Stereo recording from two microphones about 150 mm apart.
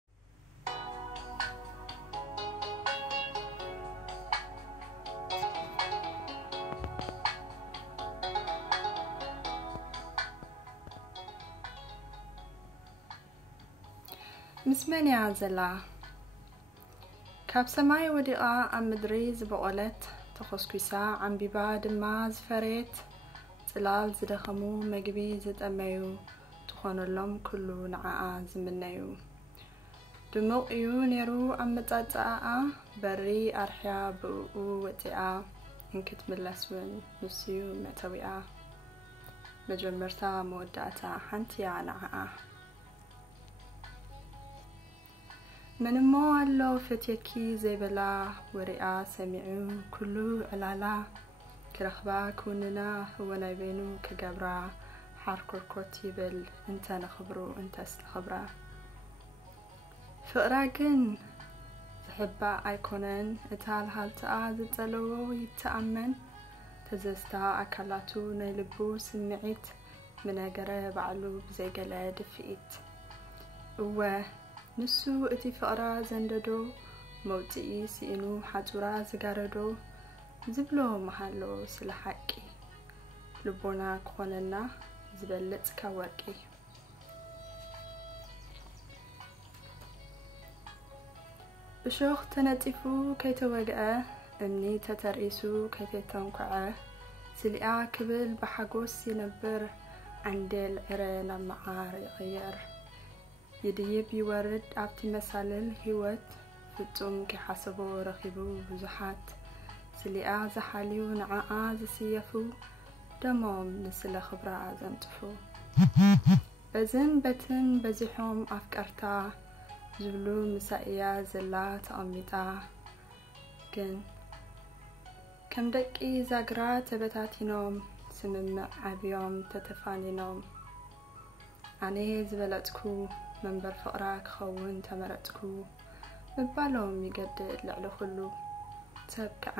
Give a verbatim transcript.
مسماني زلا كاب سماي ودقا ام مدري زبقلت تخصكيسا عم بباد ما زفريت زلال زدخمو مقبي زد اميو تخون اللهم كلو نعاء زمنيو دمو ايو نيرو ام متاتاء بري ارحيا بقو وطئا انكت ملسون نسيو متوئا مجمرتا موداتا حنتيا نعاء من مو اللو فتيكي زي بلا ورئا سمعو كلو علالا كرخبا كوننا هو نايبينو كقبرا حاركور كوتي بل انتا نخبرو انتا سنخبرا فقراقن زحبا ايكونن اتال هالتا زتلو يتأمن تزستا اكالاتو نيلبو سمعيت من اقرب علو بزي قلا دفئت اوه نسو اتي فقرا زنددو موتئي سينو حجورا زقاردو زبلو محلو سلحاكي لبونا كوننا زبلت كاوركي بشوخ تنتفو كي توقع امني تترئيسو كي تتنقع سلقا كبل بحقوس ينبر عندل عرينا معار يغير يديب يورد ابتي مسالل هيوت فتوم كي حسبو رخيبو بزحات سلقا زحاليو نعاء زسيفو دموم نسل خبراء زنتفو بزن بتن بزيحوم افكارتا زبلو مسائيا زلا تقميتا كن كم دكي زاقرا تبتاتينوم سمم عبيوم تتفانينوم عني زبلتكو منبر فقراك خون تمرتكو مبالوم يقدد لعلو خلو تبكع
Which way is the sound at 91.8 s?
20° right (ahead or behind).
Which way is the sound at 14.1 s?
20° right (ahead or behind).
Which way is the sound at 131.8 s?
20° right (ahead or behind).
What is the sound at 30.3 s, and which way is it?
Speech, 20° right (ahead or behind).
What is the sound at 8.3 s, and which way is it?
Music, 50° right (ahead or behind).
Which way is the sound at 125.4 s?
20° right (ahead or behind).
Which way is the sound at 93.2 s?
20° right (ahead or behind).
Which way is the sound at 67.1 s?
20° right (ahead or behind).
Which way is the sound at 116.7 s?
20° right (ahead or behind).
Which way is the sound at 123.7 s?
20° right (ahead or behind).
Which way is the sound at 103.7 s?
20° right (ahead or behind).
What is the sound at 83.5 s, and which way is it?
Speech, 15° right (ahead or behind).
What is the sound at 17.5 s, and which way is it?
A woman's voice, 20° right (ahead or behind).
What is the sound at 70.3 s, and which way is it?
Speech, 20° right (ahead or behind).